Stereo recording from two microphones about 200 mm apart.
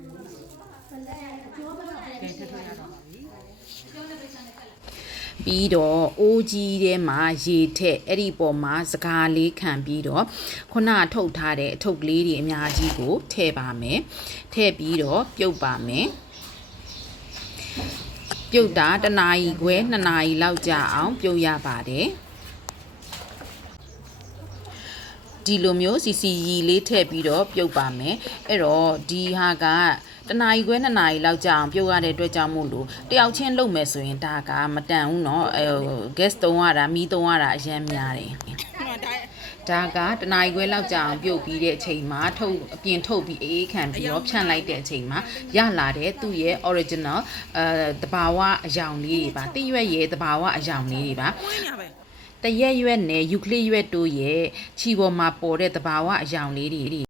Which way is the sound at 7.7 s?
Centre (ahead or behind).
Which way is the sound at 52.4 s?
Centre (ahead or behind).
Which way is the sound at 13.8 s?
Centre (ahead or behind).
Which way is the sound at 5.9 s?
70° left (ahead or behind).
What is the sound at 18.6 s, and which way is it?
Speech, centre (ahead or behind).